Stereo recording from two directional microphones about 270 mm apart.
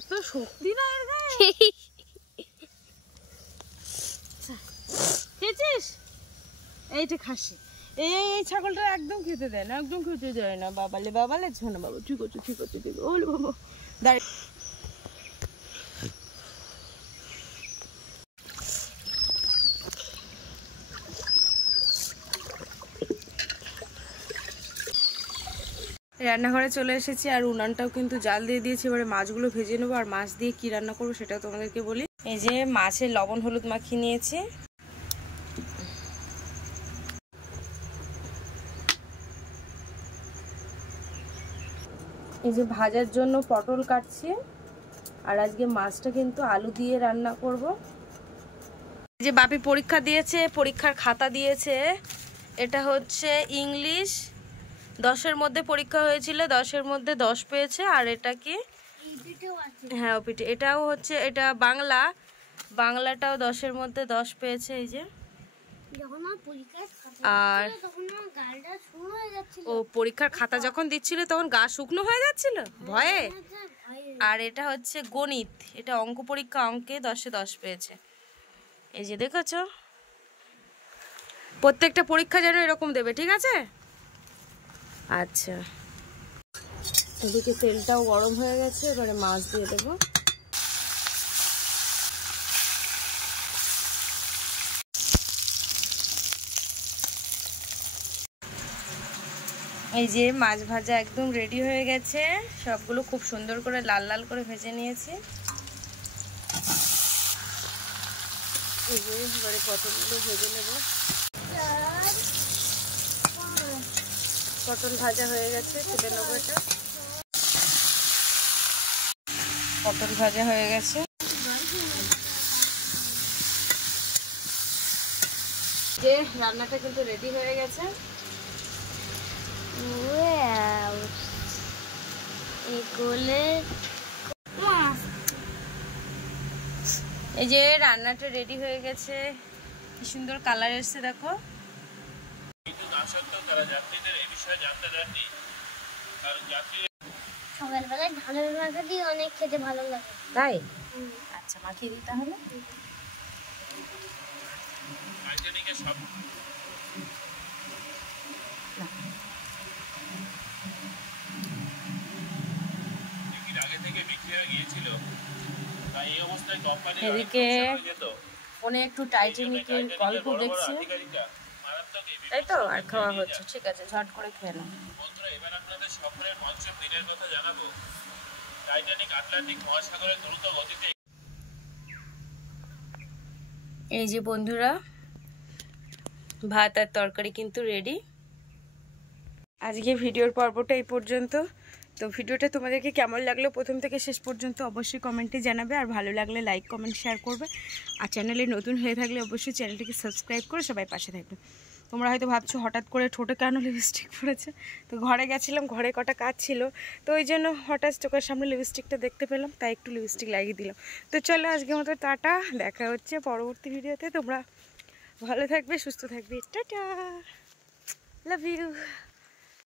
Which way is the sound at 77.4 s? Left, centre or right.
Centre.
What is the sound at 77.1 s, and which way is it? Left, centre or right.
Speech, centre.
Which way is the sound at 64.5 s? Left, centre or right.
Centre.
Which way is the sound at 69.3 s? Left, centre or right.
Centre.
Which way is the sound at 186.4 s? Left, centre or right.
Centre.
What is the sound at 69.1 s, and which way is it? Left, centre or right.
A child's voice, centre.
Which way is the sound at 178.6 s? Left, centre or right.
Left.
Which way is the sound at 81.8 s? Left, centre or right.
Centre.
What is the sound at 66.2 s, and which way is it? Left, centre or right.
Speech, centre.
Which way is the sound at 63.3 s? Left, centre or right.
Left.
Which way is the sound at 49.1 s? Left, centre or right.
Centre.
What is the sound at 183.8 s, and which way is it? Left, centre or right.
Speech, centre.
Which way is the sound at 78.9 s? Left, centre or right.
Centre.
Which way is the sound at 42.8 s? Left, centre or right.
Centre.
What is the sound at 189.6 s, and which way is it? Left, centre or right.
Speech, centre.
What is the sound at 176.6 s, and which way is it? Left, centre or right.
Speech, left.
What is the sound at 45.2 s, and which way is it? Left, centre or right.
Speech, centre.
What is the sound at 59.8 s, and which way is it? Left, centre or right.
Speech, centre.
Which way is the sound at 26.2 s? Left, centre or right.
Centre.